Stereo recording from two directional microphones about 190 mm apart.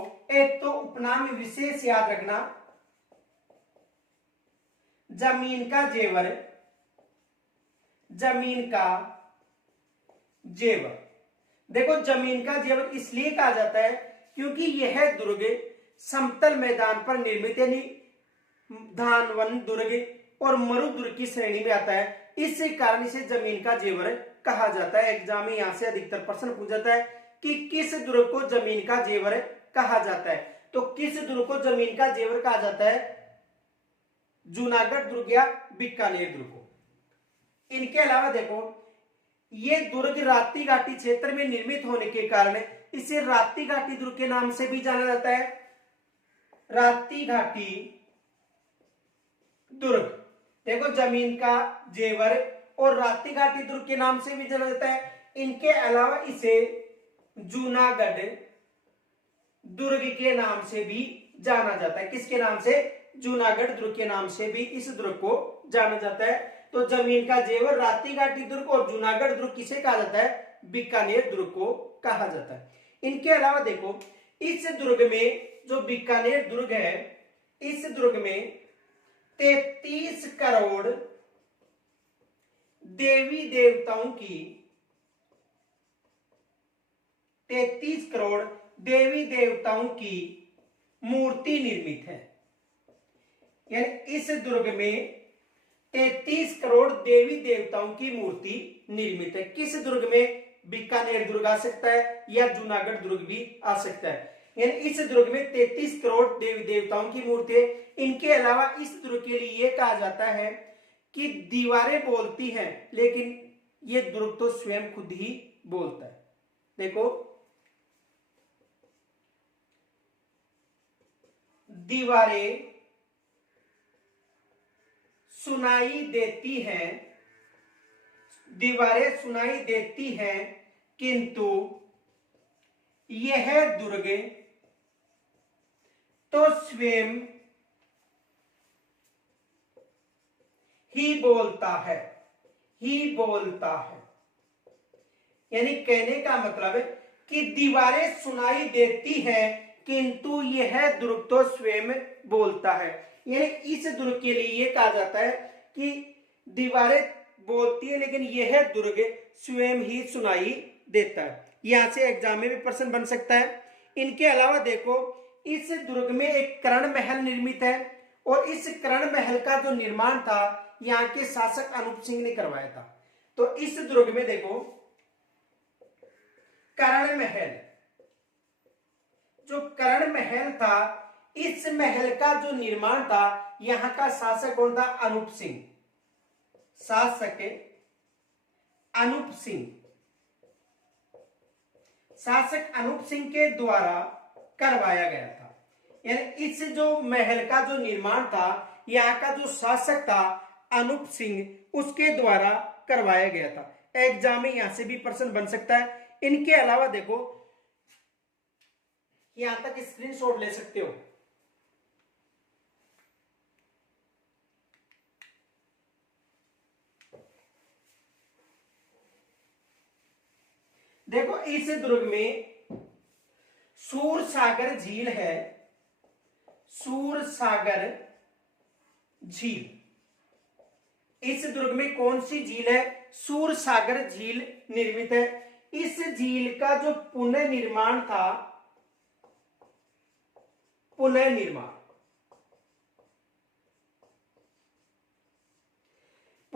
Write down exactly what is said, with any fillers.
एक तो उपनाम विशेष याद रखना, जमीन का जेवर, जमीन का जेवर। देखो जमीन का जेवर इसलिए कहा जाता है क्योंकि यह दुर्ग समतल मैदान पर निर्मित यानी धान वन दुर्ग और मरु दुर्ग की श्रेणी में आता है, इस कारण इसे जमीन का जेवर कहा जाता है। एग्जाम में यहां से अधिकतर प्रश्न पूछा जाता है कि किस दुर्ग को जमीन का जेवर कहा जाता है। तो किस दुर्ग को जमीन का जेवर कहा जाता है? जूनागढ़ दुर्ग या बीकानेर दुर्ग को। इनके अलावा देखो ये दुर्ग राप्ती घाटी क्षेत्र में निर्मित होने के कारण इसे राप्ती घाटी दुर्ग के नाम से भी जाना जाता है। राप्ती घाटी दुर्ग, देखो जमीन का जेवर और राप्ती घाटी दुर्ग के नाम से भी जाना जाता है। इनके अलावा इसे जूनागढ़ दुर्ग के नाम से भी जाना जाता है। किसके नाम से? जूनागढ़ दुर्ग के नाम से भी इस दुर्ग को जाना जाता है। तो जमीन का जेवर, राप्ती घाटी दुर्ग और जूनागढ़ दुर्ग किसे कहा जाता है? बीकानेर दुर्ग को कहा जाता है। इनके अलावा देखो इस दुर्ग में, जो बीकानेर दुर्ग है, इस दुर्ग में तैतीस करोड़ देवी देवताओं की तैतीस करोड़ देवी देवताओं की मूर्ति निर्मित है। यानी इस दुर्ग में तैतीस करोड़ देवी देवताओं की मूर्ति निर्मित है। किस दुर्ग में? बीकानेर दुर्ग आ सकता है या जूनागढ़ दुर्ग भी आ सकता है। यानी इस दुर्ग में तैतीस करोड़ देवी देवताओं की मूर्ति है। इनके अलावा इस दुर्ग के लिए यह कहा जाता है कि दीवारें बोलती हैं लेकिन यह दुर्ग तो स्वयं खुद ही बोलता है। देखो दीवारें सुनाई देती हैं, दीवारें सुनाई देती हैं किंतु यह दुर्ग तो स्वयं ही बोलता है, ही बोलता है। यानी कहने का मतलब है कि दीवारें सुनाई देती हैं किंतु यह दुर्ग तो स्वयं बोलता है। यानी इस दुर्ग के लिए यह कहा जाता है कि दीवारें बोलती है लेकिन यह दुर्ग स्वयं ही सुनाई देता है। यहां से एग्जाम में भी प्रश्न बन सकता है। इनके अलावा देखो इस दुर्ग में एक कर्ण महल निर्मित है और इस कर्ण महल का जो निर्माण था यहाँ के शासक अनूप सिंह ने करवाया था। तो इस दुर्ग में देखो कर्ण महल, जो कर्ण महल था, इस महल का जो निर्माण था यहां का शासक कौन था? अनूप सिंह। शासक अनूप सिंह, शासक अनूप सिंह के द्वारा करवाया गया था। यानी इस जो महल का जो निर्माण था यहाँ का जो शासक था अनूप सिंह, उसके द्वारा करवाया गया था। एग्जाम में यहां से भी प्रश्न बन सकता है। इनके अलावा देखो यहां तक स्क्रीनशॉट ले सकते हो। देखो इस दुर्ग में सूरसागर झील है, सूरसागर झील। इस दुर्ग में कौन सी झील है? सूरसागर झील निर्मित है। इस झील का जो पुनर्निर्माण था, पुनर्निर्माण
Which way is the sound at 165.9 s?
20° right (ahead or behind).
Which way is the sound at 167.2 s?
10° left (ahead or behind).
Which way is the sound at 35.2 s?
20° left (ahead or behind).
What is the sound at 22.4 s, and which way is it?
A woman's voice, 15° left (ahead or behind).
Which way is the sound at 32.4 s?
20° left (ahead or behind).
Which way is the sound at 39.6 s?
15° left (ahead or behind).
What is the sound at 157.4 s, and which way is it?
A woman's voice, 30° right (ahead or behind).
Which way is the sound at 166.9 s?
Centre (ahead or behind).